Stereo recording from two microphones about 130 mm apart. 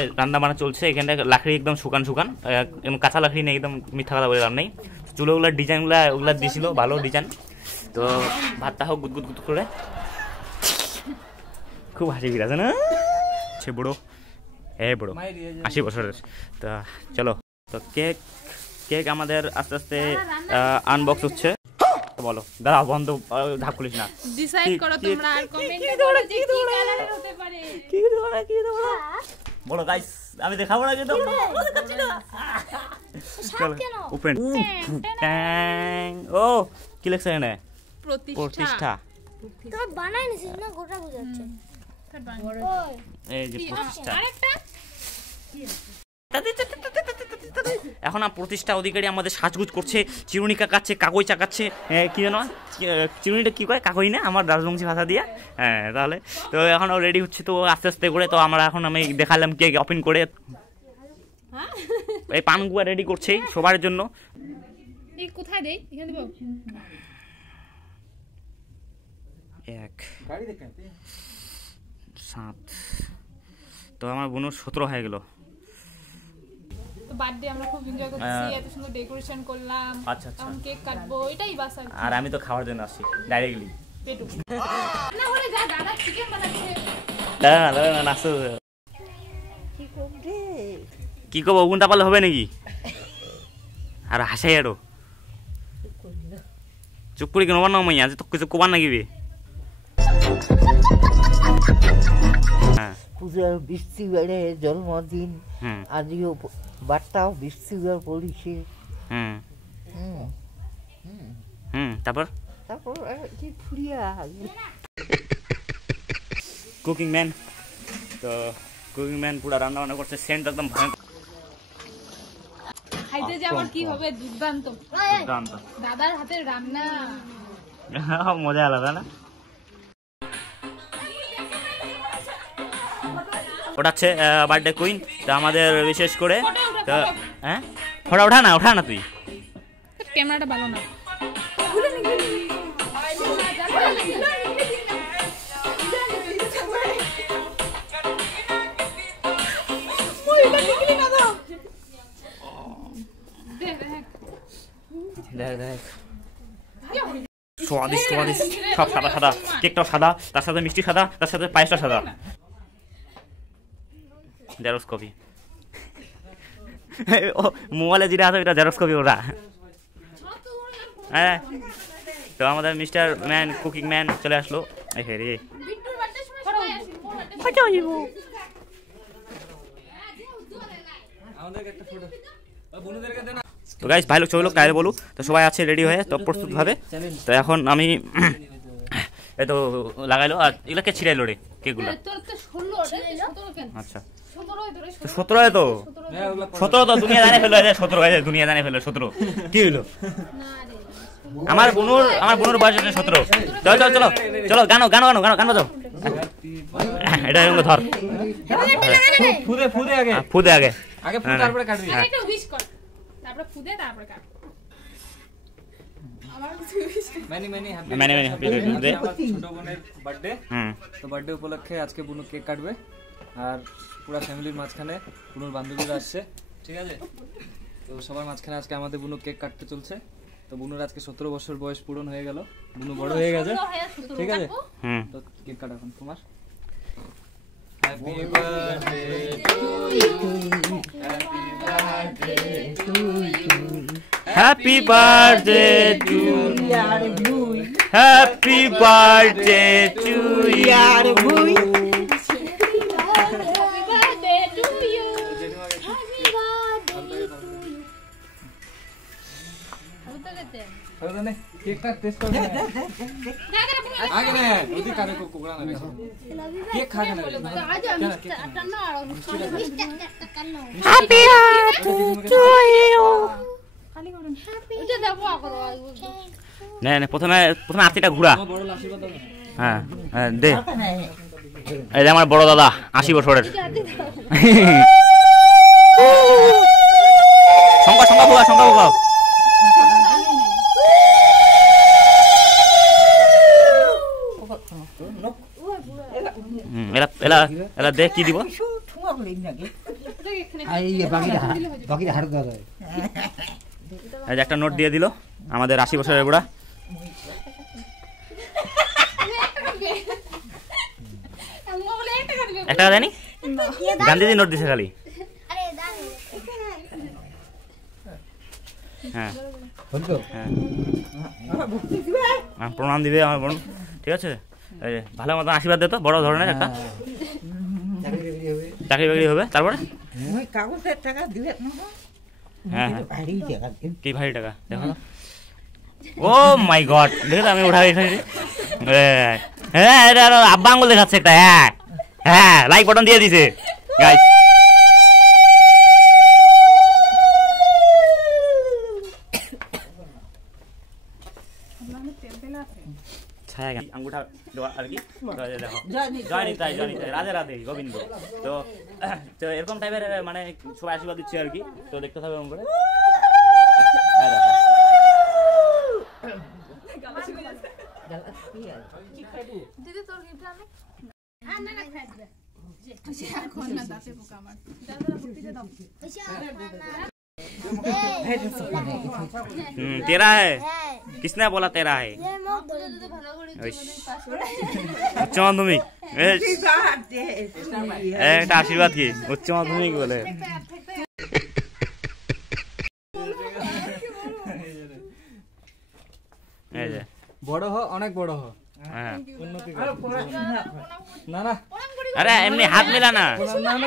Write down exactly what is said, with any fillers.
রান্না বান্না চলছে এখানে, লাকড়ি একদম শুকান শুকান, কাঁচা লাকড়ি নেই, একদম মিথ্যা কথা বলে লাভ নেই। চুলোগুলার ডিজাইনগুলো ওগুলা দিয়েছিল, ভালো ডিজাইন। তো ভাতটা হোক গুদ গুদ গুদ করে, খুব হাসি ফিরাছে না সে বুড়ো, হ্যাঁ বুড়ো আশি বছরের। তো চলো, তো কেক কেক আমাদের আস্তে আস্তে আনবক্স হচ্ছে। বলো দাদা, বন্ধ ধাপ খুলিস না, ডিসাইড করো তোমরা আর কমেন্টে বলো যে কি কালার হতে পারে। কি দেবো না কি দেবো না বলো গাইস, আমি দেখাবো না কিন্তু দেখাচ্ছি না। চলো ওপেন। ট্যাং, ও কি লেখা এখানে? প্রতিষ্ঠা। তো বানাই নিছিস না, গোটা বুঝাচ্ছে। এই যে প্রতিষ্ঠা, আরেকটা এখন প্রতিষ্ঠা অধিকারী আমাদের সাজগুজ করছে, চিরুনি কাকাচ্ছে, কাগজ চাকাচ্ছে, কি জানো চিরুনিটা কি কয়, কাগজ না আমার রাজবংশী ভাষা দিয়ে। হ্যাঁ তাহলে তো এখন রেডি হচ্ছে, তো আস্তে আস্তে করে। তো আমরা এখন আমি দেখালাম কেক ওপেন করে, এই পানগুয়া রেডি করছে সবার জন্য। এই কোথায় দেই, এখানে দেব। এক গাড়ি দেখাতে সাত, তো আমার বোন সতেরো হয়ে গেল। তো বার্থডে আমরা খুব এনজয় করতেছি, এত সুন্দর ডেকোরেশন করলাম। আচ্ছা আচ্ছা, এখন কেক কাটবো, এটাই বাস। আর আমি তো খাওয়ার জন্য আসি ডাইরেক্টলি পেটু না হলে যা দাদা চিকেন বানাচ্ছে। না না না না আসো, কি করবে কি করব, ওগুনটা পারলে হবে নাকি? আর হাসাই আরো চুপ করে কেন বানাও মাইয়া, যে তো কিছু কোবান নাকি বে? হ্যাঁ, পূজার বৃষ্টিবারে জন্মদিন, আজও বার্তাও বৃষ্টিবার পড়িছে। হুম হুম হুম তারপর তারপর কি ফুরিয়া কুকিং ম্যান। তো কুকিং ম্যান পুরো রান্না বান্না করছে, সেন্ট একদম ভয়ঙ্কর। খাইতে যাবার কি হবে, দুর্দান্ত দুর্দান্ত দাদার হাতের রান্না, মজা আলাদা না? ওটা হচ্ছে বার্থডে কুইন। তো আমাদের বিশেষ করে হ্যাঁ ফটো ওঠা না, ওঠা না তুই, ক্যামেরাটা ভালো না। দেখ দেখ স্বাদিষ্ট স্বাদিষ্ট, সব সাদা সাদা, কেকটাও সাদা, তার সাথে মিষ্টি সাদা, তার সাথে পায়েসটা সাদা। জেরক্স কপি, ও মোবাইলে যেটা আছে ওটা জেরক্স কপি ওরা। হ্যাঁ, তো আমাদের মিস্টার ম্যান কুকিং ম্যান চলে আসলো। রে তো গাইস, ভাই লোক ছবি লোক তাই বলু, তো সবাই আছে রেডি হয়ে, তো প্রস্তুত ভাবে। তো এখন আমি এই তো লাগাইলো, আর এগুলোকে ছিড়াইলো রে কেকগুলো। আচ্ছা সতেরো তো সতেরো তো দুনিয়া জানে ফেলো, সতেরো হয়েছে দুনিয়া জানে ফেলো। সতেরো কি হইলো? আমার বোনুর আমার বোনুর বয়স হচ্ছে সতেরো। চলো চলো চলো চলো, গানো গানো গানো গানো গান বাজাও। এটা ধর, ফুদে ফুদে আগে ফুদে আগে আগে ফুদে তারপরে কাটবি। এটা উইশ কর, তারপরে ফুদে তারপরে কাট। मैंने मैंने हैप्पी मैंने मैंने हैप्पी बार्थडे ছোট বোনের বার্থডে হ্যাঁ তো বার্থডে উপলক্ষে আজকে বুনু কেক কাটবে আর পুরো ফ্যামিলির মাঝখানে বুনুর বান্ধবীরা আসছে ঠিক আছে তো সবার মাঝখানে আজকে আমাদের বুনু কেক কাটতে চলছে তো বুনুর আজকে সতেরো বছর বয়স পূরণ হয়ে গেল বুনু বড় হয়ে গেছে ঠিক আছে হুম তো কেক কাটা এখন তোমার happy birthday to you happy birthday to you Happy birthday to you. Happy birthday to you. Happy birthday to you. Happy birthday to you. अब तो नहीं केक का टेस्ट कर ले आगे ना उसी कारे को कुकड़ा ना केक खा के ना आज टन्ना Happy birthday to you. এটা দেখো আকো না না প্রথমে প্রথমে আরতিটা ঘুরা হ্যাঁ দে এই যে আমার বড় দাদা আশি বছরের সংখ্যা সংখ্যা বলা সংখ্যা বলা এলা এলা এলা দেখ কি দিব আই বাকিটা বাকিটা হার দাও এই যে একটা নোট দিয়ে দিল আমাদের আশি বছরের বুড়া একটা টাকা দেনি গান্ধীজি নোট দিছে খালি হ্যাঁ হ্যাঁ প্রণাম দিবে আমার বোন ঠিক আছে এই যে ভালো মতো আশীর্বাদ দে তো বড় ধরনের একটা চাকরি বাকরি হবে তারপরে কাগজের টাকা দিবে হ্যাঁ কি ভারী টাকা দেখো ও মাই গড দেখো আমি উঠাই হ্যাঁ এটা আব্বা আঙ্গুল দেখাচ্ছে একটা হ্যাঁ হ্যাঁ লাইক বাটন দিয়ে দিছে গাইস ছায়া আঙ্গুঠা দেওয়া আর কি দেখো জয় নিতাই জয় নিতাই রাধে রাধে গোবিন্দ তো তো এরকম টাইপের মানে সবাই আশীর্বাদ দিচ্ছে আর কি তো দেখতে থাকবে এরকম করে দিদি তোর গিফট আনে আর না না খাই দিবে যে শেয়ার কর না দাঁতে পোকা আমার দাদা বুটিতে দাও हम्म तेरा है किसने बोला तेरा है उच्च माध्यमिक एक आशीर्वाद की उच्च माध्यमिक बोले বড় হ অনেক বড় হ হ্যাঁ উন্নতি না না আরে এমনি হাত মেলা না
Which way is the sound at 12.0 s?
15° left (ahead or behind).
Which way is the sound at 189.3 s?
20° right (ahead or behind).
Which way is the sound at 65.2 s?
90° right.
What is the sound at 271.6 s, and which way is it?
Child singing, 25° right (ahead or behind).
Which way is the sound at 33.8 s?
Centre (ahead or behind).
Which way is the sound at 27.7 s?
10° right (ahead or behind).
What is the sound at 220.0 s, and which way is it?
Speech, 15° right (ahead or behind).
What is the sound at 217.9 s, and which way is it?
A man's voice, 50° right (ahead or behind).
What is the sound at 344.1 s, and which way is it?
Dog, 90° right.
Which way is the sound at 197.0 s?
15° left (ahead or behind).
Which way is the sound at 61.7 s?
20° right (ahead or behind).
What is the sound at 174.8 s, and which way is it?
Speech, 25° right (ahead or behind).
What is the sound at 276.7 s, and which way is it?
A man's voice, centre (ahead or behind).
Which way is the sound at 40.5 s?
20° right (ahead or behind).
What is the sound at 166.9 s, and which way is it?
Speech, 30° right (ahead or behind).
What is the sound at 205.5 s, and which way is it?
Speech, 30° right (ahead or behind).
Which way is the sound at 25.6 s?
10° left (ahead or behind).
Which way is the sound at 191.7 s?
25° right (ahead or behind).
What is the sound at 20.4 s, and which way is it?
Speech, 5° left (ahead or behind).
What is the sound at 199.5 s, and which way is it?
A man's voice, 30° right (ahead or behind).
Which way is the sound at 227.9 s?
30° right (ahead or behind).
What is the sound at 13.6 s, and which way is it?
Speech, 10° right (ahead or behind).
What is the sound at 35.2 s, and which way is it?
Speech, 5° left (ahead or behind).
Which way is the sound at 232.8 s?
45° left (ahead or behind).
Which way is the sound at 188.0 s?
20° left (ahead or behind).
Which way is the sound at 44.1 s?
55° right (ahead or behind).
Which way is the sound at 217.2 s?
30° left (ahead or behind).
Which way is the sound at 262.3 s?
55° right (ahead or behind).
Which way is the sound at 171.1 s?
10° right (ahead or behind).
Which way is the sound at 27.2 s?
55° right (ahead or behind).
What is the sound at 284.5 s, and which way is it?
A man's voice, 20° right (ahead or behind).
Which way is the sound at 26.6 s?
70° right (ahead or behind).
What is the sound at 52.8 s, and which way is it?
Speech, 35° right (ahead or behind).